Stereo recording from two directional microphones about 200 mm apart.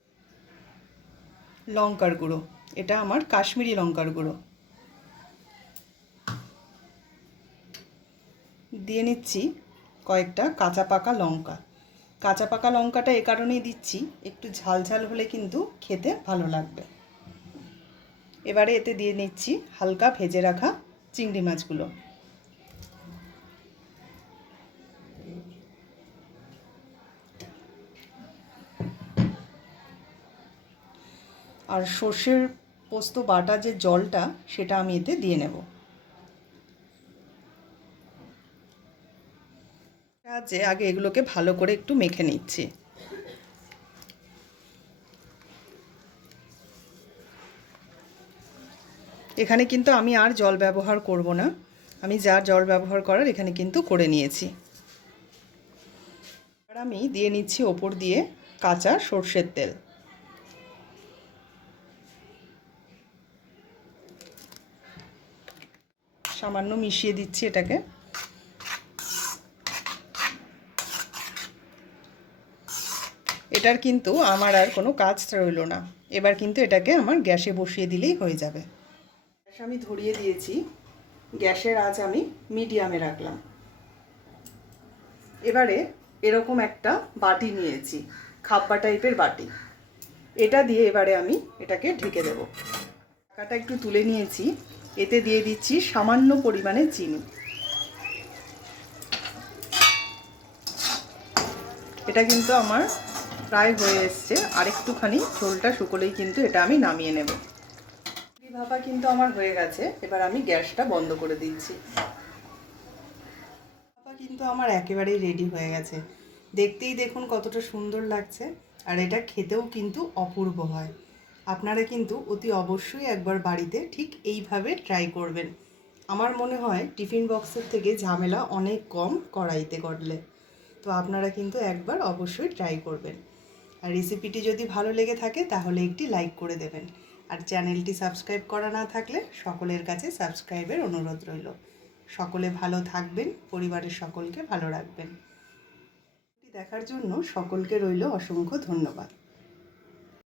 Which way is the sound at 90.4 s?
15° left (ahead or behind).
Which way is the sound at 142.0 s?
30° left (ahead or behind).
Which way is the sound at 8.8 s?
35° left (ahead or behind).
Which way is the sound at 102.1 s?
10° left (ahead or behind).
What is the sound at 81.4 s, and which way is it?
A woman's voice, 20° left (ahead or behind).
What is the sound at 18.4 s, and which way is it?
A woman's voice, 35° left (ahead or behind).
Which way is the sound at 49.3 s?
40° left (ahead or behind).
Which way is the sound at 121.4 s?
25° left (ahead or behind).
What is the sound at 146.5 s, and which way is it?
Speech, 20° left (ahead or behind).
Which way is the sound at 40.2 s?
35° left (ahead or behind).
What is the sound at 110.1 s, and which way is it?
Speech, 15° left (ahead or behind).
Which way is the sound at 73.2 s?
35° left (ahead or behind).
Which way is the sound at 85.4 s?
15° left (ahead or behind).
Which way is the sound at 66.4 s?
30° left (ahead or behind).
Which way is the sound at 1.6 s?
30° left (ahead or behind).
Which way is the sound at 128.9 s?
30° left (ahead or behind).